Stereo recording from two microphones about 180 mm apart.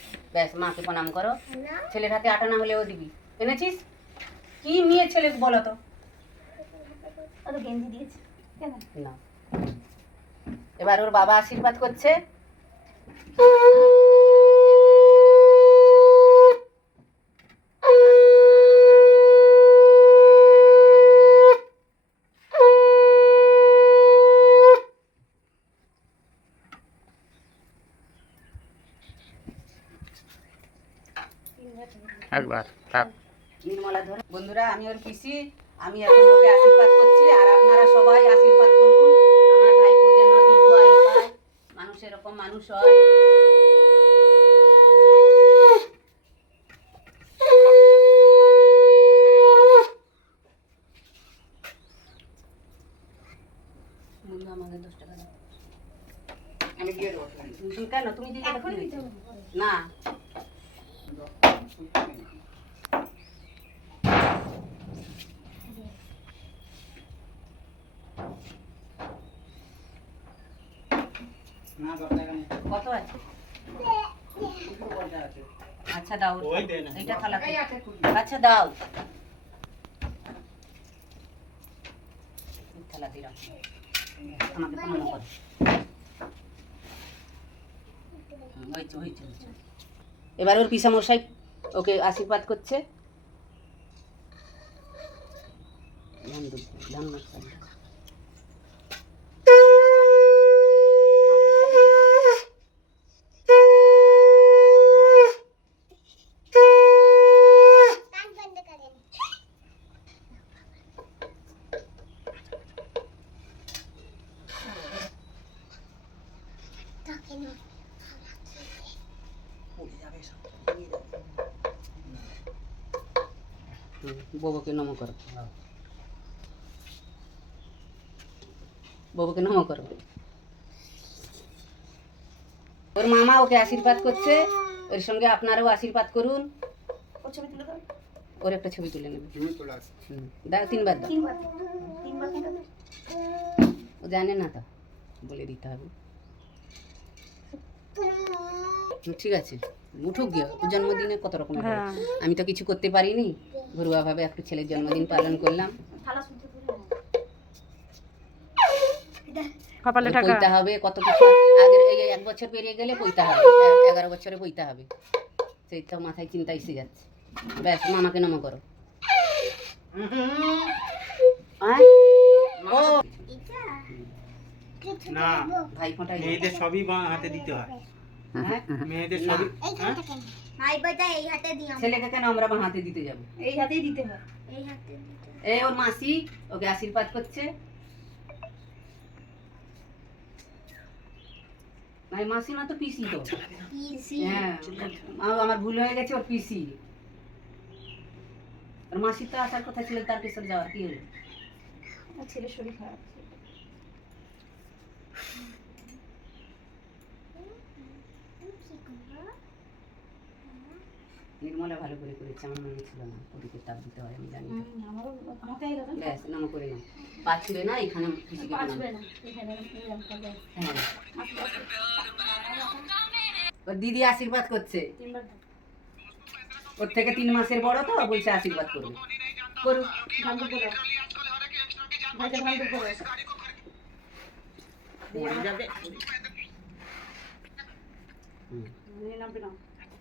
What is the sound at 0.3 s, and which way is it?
Speech, 20° left (ahead or behind).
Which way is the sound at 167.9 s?
50° left (ahead or behind).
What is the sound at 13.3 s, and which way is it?
Shofar, 25° left (ahead or behind).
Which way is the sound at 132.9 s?
40° left (ahead or behind).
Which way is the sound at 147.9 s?
75° right (ahead or behind).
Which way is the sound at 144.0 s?
50° left (ahead or behind).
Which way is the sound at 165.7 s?
55° left (ahead or behind).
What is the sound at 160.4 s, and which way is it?
A woman's voice, 50° left (ahead or behind).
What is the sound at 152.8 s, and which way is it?
A woman's voice, 55° left (ahead or behind).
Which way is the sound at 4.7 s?
25° left (ahead or behind).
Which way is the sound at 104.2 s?
80° right.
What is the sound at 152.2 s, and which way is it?
Speech, 55° left (ahead or behind).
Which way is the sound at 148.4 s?
70° right (ahead or behind).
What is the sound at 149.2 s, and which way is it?
Speech, 60° left (ahead or behind).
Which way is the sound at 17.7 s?
25° left (ahead or behind).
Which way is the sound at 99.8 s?
85° right.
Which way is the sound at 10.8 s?
25° left (ahead or behind).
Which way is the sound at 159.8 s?
5° right (ahead or behind).